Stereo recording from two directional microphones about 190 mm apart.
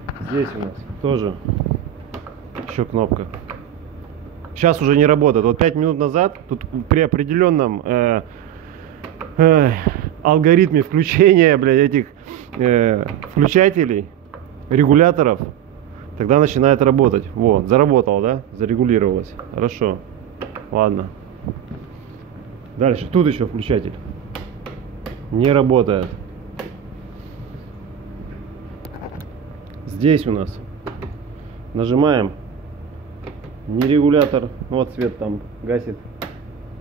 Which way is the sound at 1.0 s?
25° right (ahead or behind).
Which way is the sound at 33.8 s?
30° right (ahead or behind).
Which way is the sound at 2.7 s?
35° right (ahead or behind).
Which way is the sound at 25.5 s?
30° right (ahead or behind).